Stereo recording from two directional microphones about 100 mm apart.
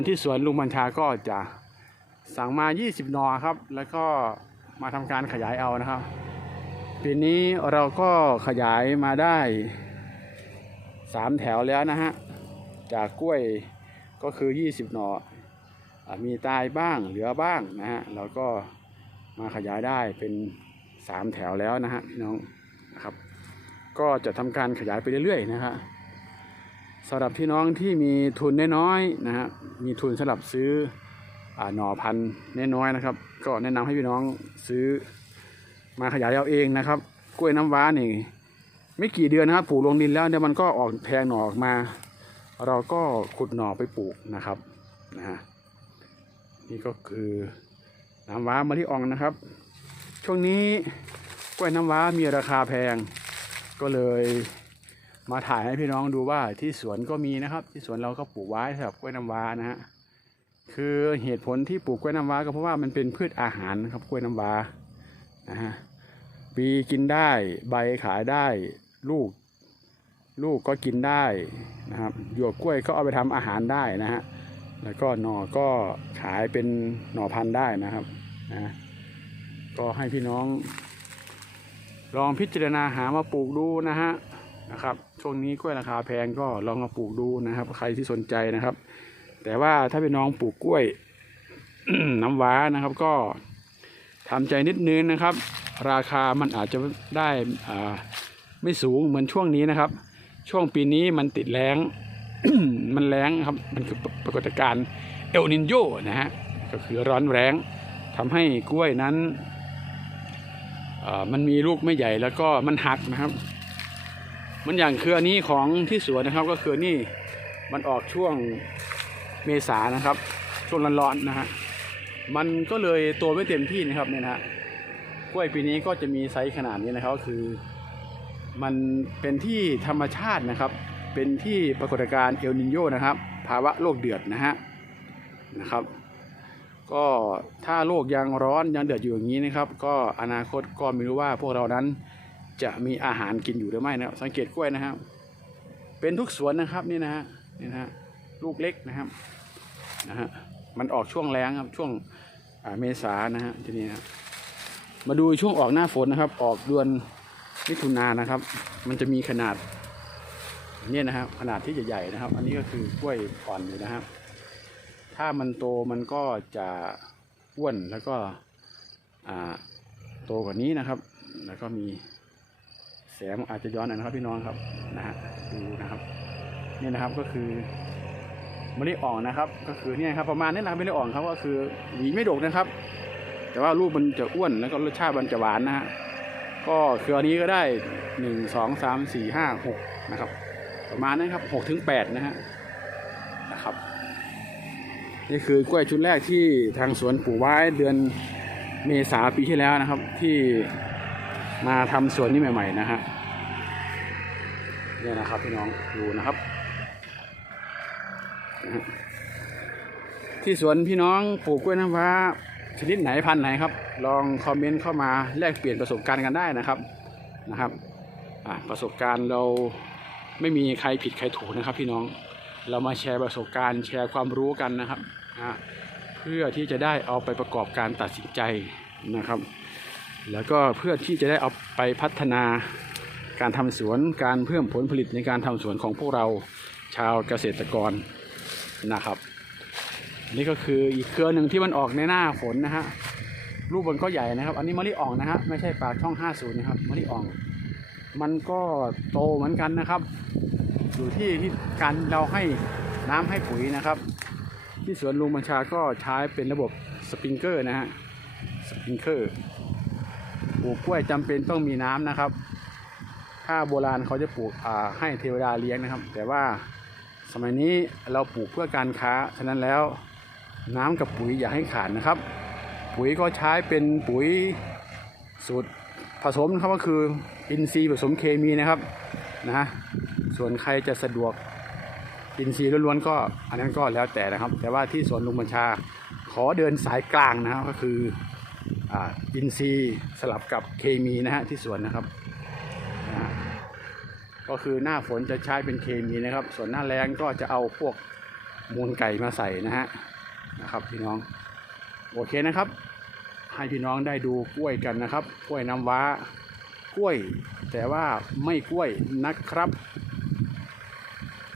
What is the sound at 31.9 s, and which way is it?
Speech, 20° left (ahead or behind).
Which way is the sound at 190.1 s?
Centre (ahead or behind).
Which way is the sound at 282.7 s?
25° left (ahead or behind).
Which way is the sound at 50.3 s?
40° left (ahead or behind).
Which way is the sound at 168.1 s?
10° left (ahead or behind).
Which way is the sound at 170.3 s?
30° left (ahead or behind).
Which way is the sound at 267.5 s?
30° left (ahead or behind).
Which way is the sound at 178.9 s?
5° right (ahead or behind).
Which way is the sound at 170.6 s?
10° left (ahead or behind).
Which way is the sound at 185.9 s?
Centre (ahead or behind).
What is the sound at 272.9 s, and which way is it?
Speech, 20° left (ahead or behind).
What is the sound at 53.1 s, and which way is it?
Crumpling, centre (ahead or behind).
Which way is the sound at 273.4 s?
30° left (ahead or behind).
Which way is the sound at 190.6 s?
15° right (ahead or behind).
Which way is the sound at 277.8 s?
35° left (ahead or behind).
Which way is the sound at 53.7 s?
30° left (ahead or behind).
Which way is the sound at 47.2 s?
20° left (ahead or behind).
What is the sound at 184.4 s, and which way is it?
A man's voice, 5° left (ahead or behind).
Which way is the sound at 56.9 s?
5° left (ahead or behind).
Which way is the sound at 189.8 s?
15° right (ahead or behind).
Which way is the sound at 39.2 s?
20° left (ahead or behind).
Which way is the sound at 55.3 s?
25° left (ahead or behind).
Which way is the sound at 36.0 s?
25° left (ahead or behind).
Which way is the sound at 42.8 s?
25° left (ahead or behind).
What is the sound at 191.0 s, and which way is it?
Speech, centre (ahead or behind).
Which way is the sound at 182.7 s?
15° right (ahead or behind).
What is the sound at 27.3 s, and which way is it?
Speech, 25° left (ahead or behind).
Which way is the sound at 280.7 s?
20° left (ahead or behind).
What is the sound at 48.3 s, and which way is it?
A man's voice, 20° left (ahead or behind).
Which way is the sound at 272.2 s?
Centre (ahead or behind).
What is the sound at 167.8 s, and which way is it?
Speech, 30° left (ahead or behind).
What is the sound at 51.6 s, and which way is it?
A man's voice, 25° left (ahead or behind).